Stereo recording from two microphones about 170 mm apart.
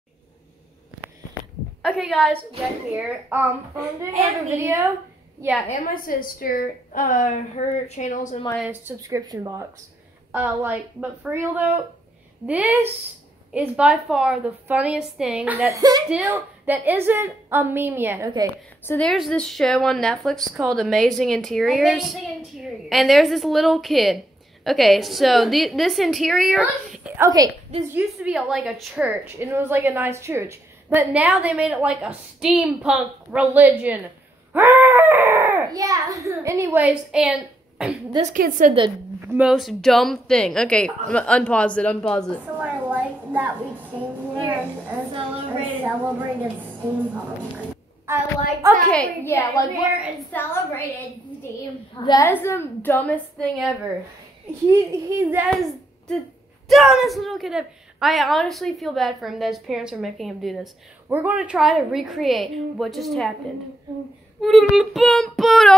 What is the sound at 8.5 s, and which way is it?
A woman's voice, 10° right (ahead or behind).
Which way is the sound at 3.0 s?
10° right (ahead or behind).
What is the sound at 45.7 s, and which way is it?
A woman's voice, 10° right (ahead or behind).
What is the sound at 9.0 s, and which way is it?
A woman's voice, 20° right (ahead or behind).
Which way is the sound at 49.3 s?
15° left (ahead or behind).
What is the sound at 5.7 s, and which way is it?
A woman's voice, 50° left (ahead or behind).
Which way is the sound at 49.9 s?
5° right (ahead or behind).